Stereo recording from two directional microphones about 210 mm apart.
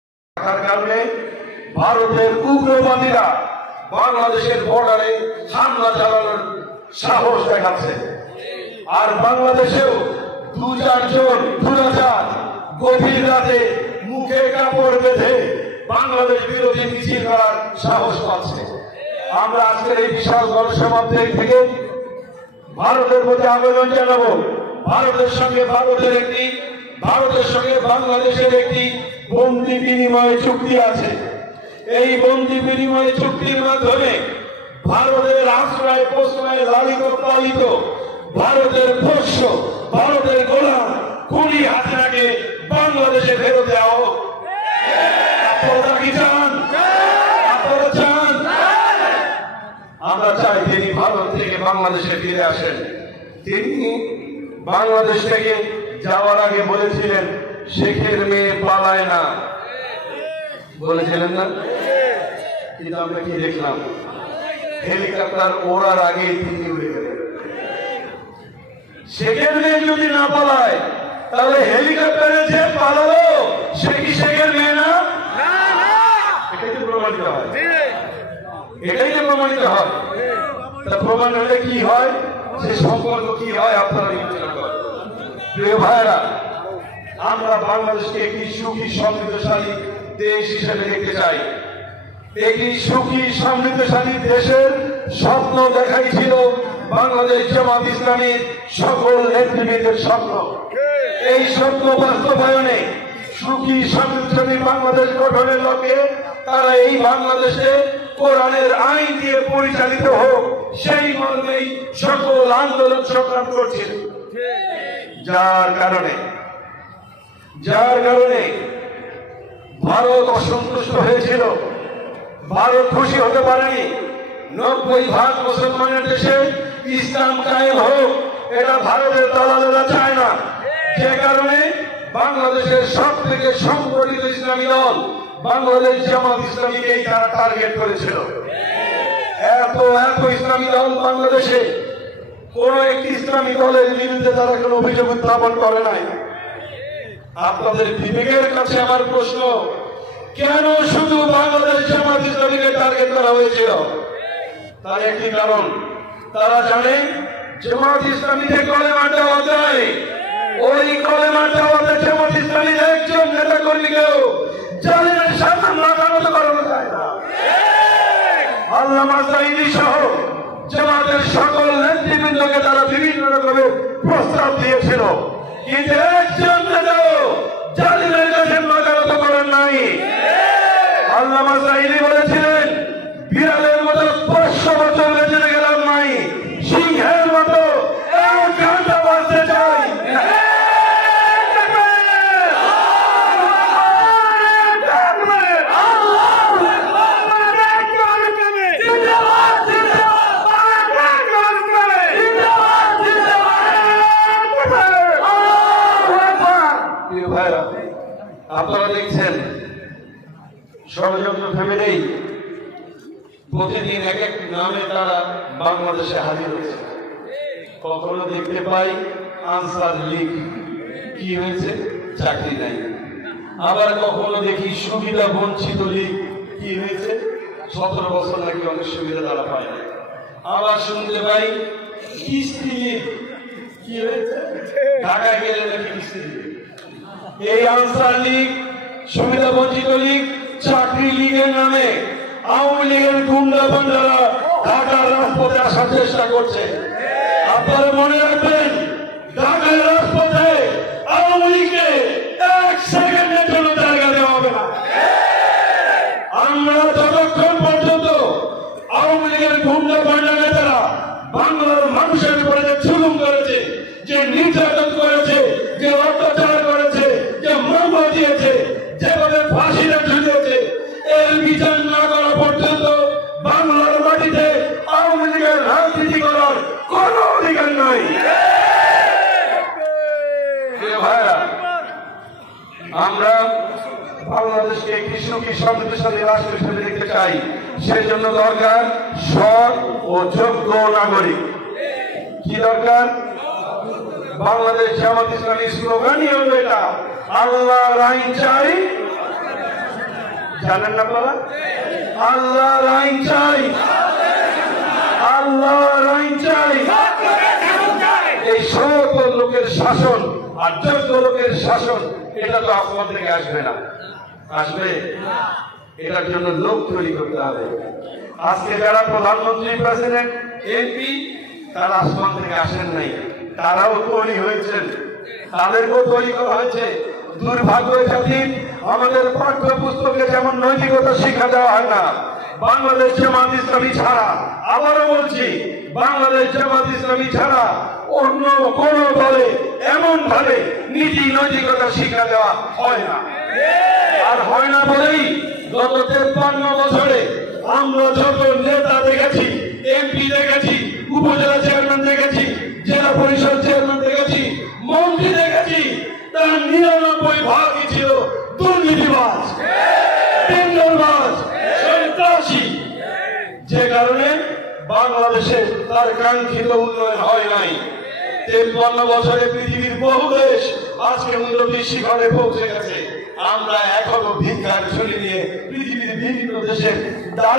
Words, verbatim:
কারণে ভারতের উগ্রবাদীরা বাংলাদেশের বর্ডারে হামলা চালানোর সাহস দেখাচ্ছে। আর বাংলাদেশেও দু চারজন দুরাচার গভীর রাতে মুখে কাপড় বেঁধে বাংলাদেশ বিরোধী মিছিল করার সাহস পাচ্ছে। আমরা আজকের এই বিশাল গণসমাবেশ থেকে ভারতের প্রতি আবেদন জানাবো, ভারতের সঙ্গে ভারতের একটি ভারতের সঙ্গে বাংলাদেশের একটি বন্দি বিনিময় চুক্তি আছে। এই বন্দি বিনিময় চুক্তির মাধ্যমে ভারতের আশ্রয় প্রশ্রয় লালিত পালিত ভারতের পোষ্য ভারতের গোলাম খুনি হাসিনাকে বাংলাদেশে ফেরত দেওয়া হোক। আপনারা কি চান? আপনারা চান? আমরা চাই তিনি ভারত থেকে বাংলাদেশে ফিরে আসেন। তিনি বাংলাদেশ থেকে যাওয়ার আগে বলেছিলেন শেখের মেয়ে পালায় না, বলেছিলেন না? কিন্তু আমরা কি দেখলাম, হেলিকপ্টার ওড়ার আগে তিনি উড়ে গেলেন। শেখের মেয়ে যদি না পালায় তাহলে হেলিকপ্টারে যে পালালো সে কি শেখের মেয়ে না? এটাই তো প্রমাণিত হয়, এটাই তো প্রমাণিত হয়। তা প্রমাণ হলে কি হয়, সে সম্পর্ক কি হয় আপনারা বিবেচনা করেন। প্রিয় ভাইরা, আমরা বাংলাদেশকে একটি সুখী সমৃদ্ধশালী দেশ হিসেবে দেখতে চাই। একটি সুখী সমৃদ্ধশালী দেশের স্বপ্ন দেখাই ছিল বাংলাদেশ জামাত ইসলামীর সকল নেতৃবৃন্দের স্বপ্ন। এই স্বপ্ন বাস্তবায়নে সুখী সমৃদ্ধশালী বাংলাদেশ গঠনের লক্ষ্যে তারা এই বাংলাদেশে কোরআনের আইন দিয়ে পরিচালিত হোক সেই মর্মেই সকল আন্দোলন সংগ্রাম করছিল। যার কারণে যার কারণে ভারত অসন্তুষ্ট হয়েছিল, ভারত খুশি হতে পারেনি। নব্বই ভাগ মুসলমানের দেশে ইসলাম কায়েম হোক এটা ভারতের দালালেরা চায় না। যে কারণে বাংলাদেশের সব থেকে সংগঠিত ইসলামী দল বাংলাদেশ জামাত ইসলামীকেই তারা টার্গেট করেছিল। এত এত ইসলামী দল বাংলাদেশে কোন একটি ইসলামী দলের বিরুদ্ধে তারা কোনো অভিযোগ উত্থাপন করে নাই। আপনাদের বিবেকের কাছে আমার প্রশ্ন, কেন শুধু বাংলাদেশ জামাত ইসলামীকে টার্গেট করা হয়েছিল? তার একটি কারণ, তারা জানে জামাত ইসলামীতে কলেমা দেওয়া যায়, ওই কলেমা দেওয়াতে জামাত ইসলামীর একজন নেতা কর্মীকেও জালের সামনে লাগানো করানো যায় না। আল্লামা সাঈদী সহ জামাতের সকল নেতৃবৃন্দকে তারা বিভিন্ন রকমের প্রস্তাব দিয়েছিল, কিন্তু একজন নেতাও জালিমের কাছে লাগানো করেন নাই। আল্লামা সাঈদী বলেছিলেন বিড়ালের মতো পাঁচশো বছর বেঁচে গেলাম নাই, সিংহের মতো এক ঘন্টা বাঁচতে চাই। আপনারা দেখছেন ষড়যন্ত্র ফ্যামিলি প্রতিদিন এক এক নামে তারা বাংলাদেশে হাজির হচ্ছে। কখনো দেখতে পাই আনসার লীগ, কি হয়েছে? চাকরি নাই। আবার কখনো দেখি সুবিধা বঞ্চিত লীগ, কি হয়েছে? সতেরো বছর নাকি অনেক সুবিধা তারা পায় না। আবার শুনতে পাই কিস্তি লীগ, কি হয়েছে? ঢাকায় গেলে নাকি কিস্তি লীগ। এই আনসার লীগ, সুবিধা বঞ্চিত লীগ, চাকরি লীগের নামে আওয়ামী লীগের গুন্ডা বান্ডারা ঢাকার রাজপথে আসার চেষ্টা করছে। আপনারা মনে রাখবেন, ঢাকার রাজপথে আওয়ামী লীগকে এক সেকেন্ডের জন্য জায়গা দেওয়া হবে না। আমরা যতক্ষণ পর্যন্ত আওয়ামী লীগের গুন্ডা বান্ডা নেতারা বাংলার মানুষের উপরে যে জুলুম করেছে, যে নির্যাতন করেছে, যে অত্যাচার করেছে, যে মামলা দিয়েছে, যেভাবে ফাঁসিতে ঝুলিয়েছে, এর বিচার না করা পর্যন্ত বাংলার মাটিতে আওয়ামী লীগের রাজনীতি করার কোন অধিকার নাই। আমরা বাংলাদেশকে একটি সুখী সমৃদ্ধশালী রাষ্ট্র হিসেবে দেখতে চাই। সেই জন্য দরকার সৎ ও যোগ্য নাগরিক। কি দরকার? বাংলাদেশ জামাত ইসলামী স্লোগানই হলো এটা, আল্লাহর আইন চাই। জানেন না আপনারা? আল্লাহর আইন চাই, আল্লাহর আইন চাই। এই সৎ লোকের শাসন আর যোগ্য লোকের শাসন, এটা তো আপনার থেকে আসবে না। আসবে? এটার জন্য লোক তৈরি করতে হবে। আজকে যারা প্রধানমন্ত্রী, প্রেসিডেন্ট, এমপি, তারা আসমান থেকে আসেন নাই, তারাও তৈরি হয়েছেন, তাদেরকেও তৈরি করা হয়েছে। দুর্ভাগ্য খাতির আমাদের পাঠ্য পুস্তকে যেমন নৈতিকতা শিক্ষা দেওয়া হয় না, বাংলাদেশ জামাত ইসলামী ছাড়া, আবারও বলছি, বাংলাদেশ জামাত ইসলামী ছাড়া অন্য কোন দলে এমন ভাবে নীতি নৈতিকতা শিক্ষা দেওয়া হয় না। আর হয় না বলেই গত তেপ্পান্ন বছরে আমরা যত নেতা দেখেছি, এমপি দেখেছি, উপজেলা চেয়ারম্যান দেখেছি, জেলা পরিষদ চেয়ারম্যান দেখেছি, মন্ত্রী দেখেছি, তার নিরানব্বই ভাগই ছিল দুর্নীতিবাজ, টেন্ডারবাজ, সন্ত্রাসী। যে কারণে বাংলাদেশে তার কাঙ্ক্ষিত উন্নয়ন হয় নাই। তেপ্পান্ন বছরে পৃথিবীর বহু দেশ আজকে উন্নতির শিখরে পৌঁছে গেছে। আমরা এখনো ভিক্ষার ঝুলি নিয়ে পৃথিবীর বিভিন্ন দেশে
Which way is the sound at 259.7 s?
25° left (ahead or behind).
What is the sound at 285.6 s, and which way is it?
A man's voice, 15° left (ahead or behind).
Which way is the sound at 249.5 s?
25° left (ahead or behind).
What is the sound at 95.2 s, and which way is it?
A man's voice, 20° left (ahead or behind).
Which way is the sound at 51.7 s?
20° left (ahead or behind).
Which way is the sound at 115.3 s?
20° left (ahead or behind).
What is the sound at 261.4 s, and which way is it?
A man's voice, 25° left (ahead or behind).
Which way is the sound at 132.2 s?
20° left (ahead or behind).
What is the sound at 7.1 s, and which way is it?
A man's voice, 20° left (ahead or behind).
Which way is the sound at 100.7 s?
40° left (ahead or behind).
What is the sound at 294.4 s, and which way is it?
A man's voice, 20° left (ahead or behind).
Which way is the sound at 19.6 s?
20° left (ahead or behind).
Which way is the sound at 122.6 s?
20° left (ahead or behind).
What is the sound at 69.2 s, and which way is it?
A man's voice, 15° left (ahead or behind).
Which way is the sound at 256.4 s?
25° left (ahead or behind).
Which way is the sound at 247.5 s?
30° left (ahead or behind).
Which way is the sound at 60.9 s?
20° left (ahead or behind).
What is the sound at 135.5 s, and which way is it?
A man's voice, 15° left (ahead or behind).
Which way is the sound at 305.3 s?
20° left (ahead or behind).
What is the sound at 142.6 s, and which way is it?
A man's voice, 15° left (ahead or behind).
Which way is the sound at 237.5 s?
25° left (ahead or behind).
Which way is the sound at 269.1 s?
25° left (ahead or behind).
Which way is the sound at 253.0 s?
25° left (ahead or behind).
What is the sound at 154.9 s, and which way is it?
A man's voice, 25° left (ahead or behind).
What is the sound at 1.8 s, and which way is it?
A man's voice, 20° left (ahead or behind).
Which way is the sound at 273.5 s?
30° left (ahead or behind).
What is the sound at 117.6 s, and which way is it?
A man's voice, 15° left (ahead or behind).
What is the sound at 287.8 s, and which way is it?
A man's voice, 20° left (ahead or behind).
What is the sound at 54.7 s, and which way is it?
A man's voice, 20° left (ahead or behind).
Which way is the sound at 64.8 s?
20° left (ahead or behind).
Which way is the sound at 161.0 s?
15° left (ahead or behind).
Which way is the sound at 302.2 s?
15° left (ahead or behind).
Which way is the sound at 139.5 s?
20° left (ahead or behind).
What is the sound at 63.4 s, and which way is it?
A man's voice, 20° left (ahead or behind).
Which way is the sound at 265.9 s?
30° left (ahead or behind).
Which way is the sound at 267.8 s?
25° left (ahead or behind).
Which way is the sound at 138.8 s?
30° left (ahead or behind).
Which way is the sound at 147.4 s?
25° left (ahead or behind).